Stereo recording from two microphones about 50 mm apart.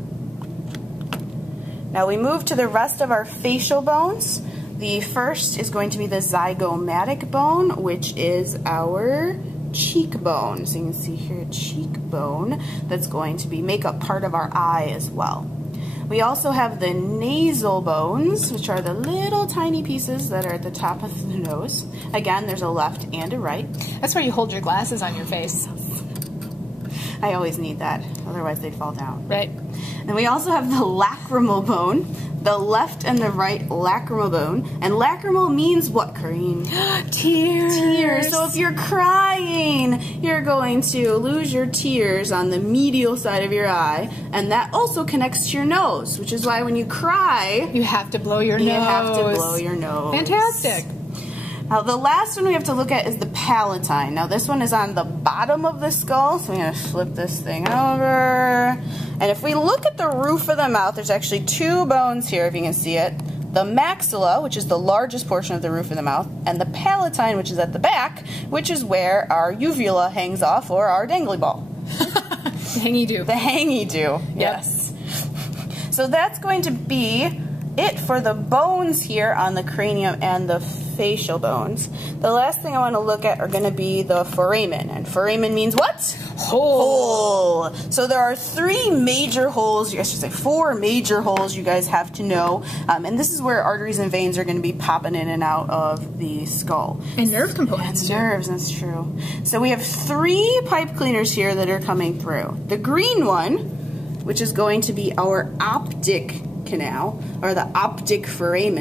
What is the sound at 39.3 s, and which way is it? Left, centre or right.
Speech, centre.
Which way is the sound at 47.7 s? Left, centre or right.
Left.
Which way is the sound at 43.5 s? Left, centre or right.
Right.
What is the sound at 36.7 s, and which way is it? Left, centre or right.
A woman's voice, left.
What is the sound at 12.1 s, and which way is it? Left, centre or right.
A woman's voice, centre.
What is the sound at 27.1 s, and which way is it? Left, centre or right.
Speech, centre.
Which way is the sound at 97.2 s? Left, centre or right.
Left.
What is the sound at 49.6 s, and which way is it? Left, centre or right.
Speech, centre.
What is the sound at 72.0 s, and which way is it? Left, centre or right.
Chuckle, left.